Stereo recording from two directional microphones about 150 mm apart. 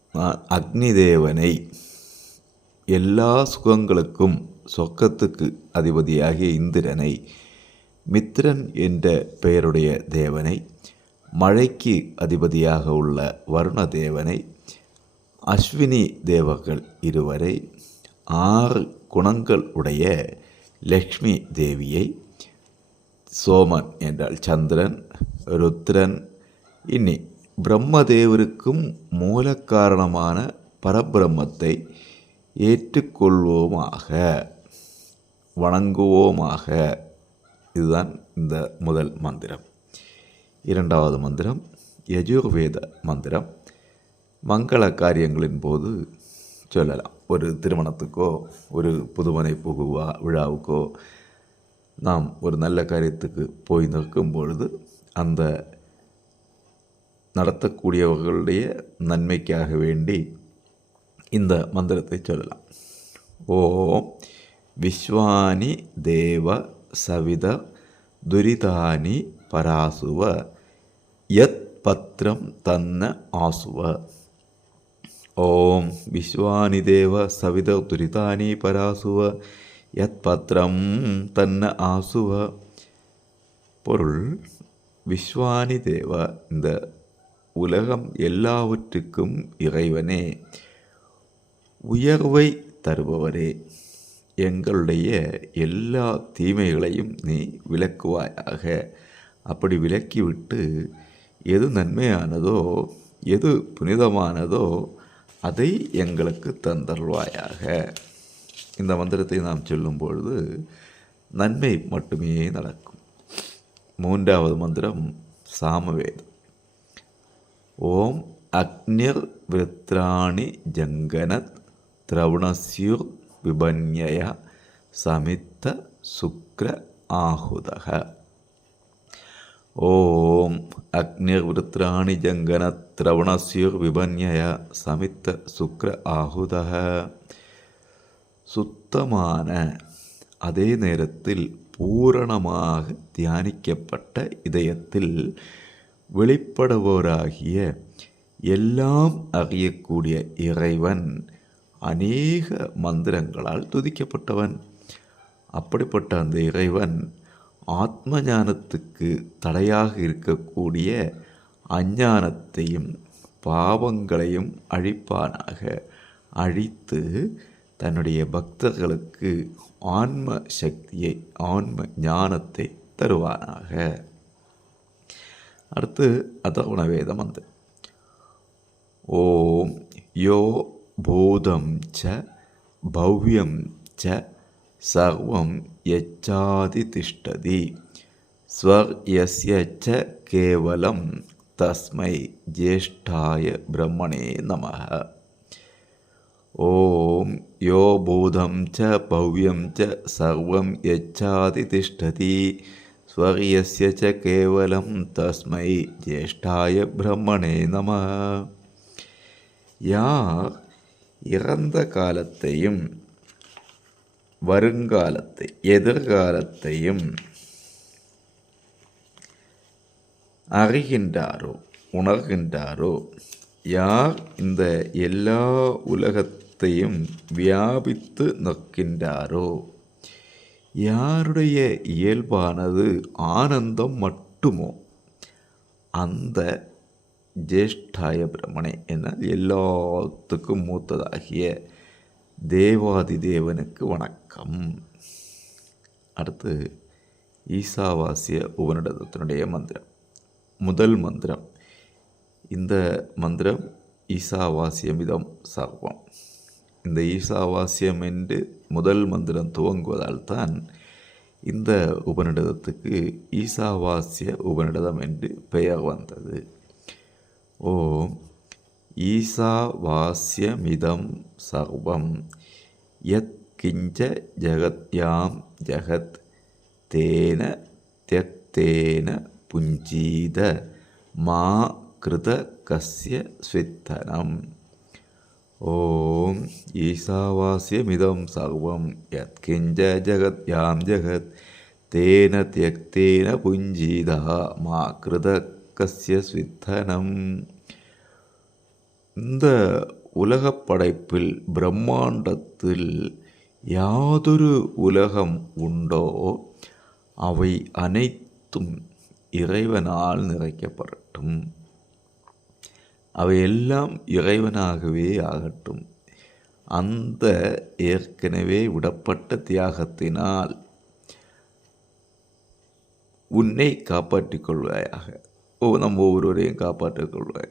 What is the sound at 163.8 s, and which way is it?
Speech, 10° right (ahead or behind).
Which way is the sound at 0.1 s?
20° right (ahead or behind).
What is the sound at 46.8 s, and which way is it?
Speech, 15° right (ahead or behind).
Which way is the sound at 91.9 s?
10° right (ahead or behind).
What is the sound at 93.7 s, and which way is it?
Speech, 10° right (ahead or behind).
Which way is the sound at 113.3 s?
10° right (ahead or behind).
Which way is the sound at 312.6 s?
5° right (ahead or behind).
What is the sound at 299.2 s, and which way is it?
Speech, 5° right (ahead or behind).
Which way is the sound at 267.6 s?
5° right (ahead or behind).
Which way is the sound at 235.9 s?
5° right (ahead or behind).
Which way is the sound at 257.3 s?
10° right (ahead or behind).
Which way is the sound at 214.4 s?
5° right (ahead or behind).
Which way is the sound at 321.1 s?
10° right (ahead or behind).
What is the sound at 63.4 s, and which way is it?
Speech, 20° right (ahead or behind).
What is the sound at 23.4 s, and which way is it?
Speech, 30° right (ahead or behind).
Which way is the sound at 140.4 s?
10° right (ahead or behind).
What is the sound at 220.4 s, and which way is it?
Speech, centre (ahead or behind).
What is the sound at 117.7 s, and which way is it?
Speech, 10° right (ahead or behind).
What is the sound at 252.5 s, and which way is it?
Speech, 5° right (ahead or behind).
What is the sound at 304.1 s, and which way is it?
Speech, 10° right (ahead or behind).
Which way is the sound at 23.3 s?
25° right (ahead or behind).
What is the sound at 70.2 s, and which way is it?
Speech, 10° right (ahead or behind).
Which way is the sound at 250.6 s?
5° right (ahead or behind).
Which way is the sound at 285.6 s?
5° right (ahead or behind).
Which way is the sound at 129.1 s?
5° right (ahead or behind).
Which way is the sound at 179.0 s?
15° right (ahead or behind).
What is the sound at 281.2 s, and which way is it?
Speech, 5° right (ahead or behind).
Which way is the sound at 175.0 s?
10° right (ahead or behind).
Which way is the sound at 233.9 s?
15° right (ahead or behind).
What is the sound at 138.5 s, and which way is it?
Speech, 10° right (ahead or behind).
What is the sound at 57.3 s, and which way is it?
Speech, 15° right (ahead or behind).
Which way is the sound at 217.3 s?
5° right (ahead or behind).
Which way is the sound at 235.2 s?
5° right (ahead or behind).